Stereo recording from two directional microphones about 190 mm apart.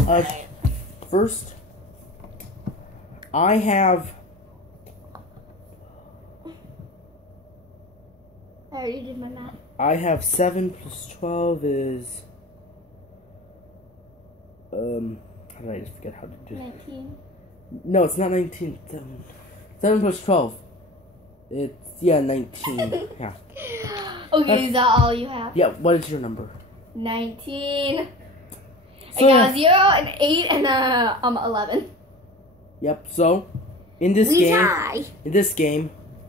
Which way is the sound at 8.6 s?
20° right (ahead or behind).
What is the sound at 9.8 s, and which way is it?
Speech, 40° left (ahead or behind).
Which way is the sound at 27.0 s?
25° right (ahead or behind).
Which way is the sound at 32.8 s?
40° left (ahead or behind).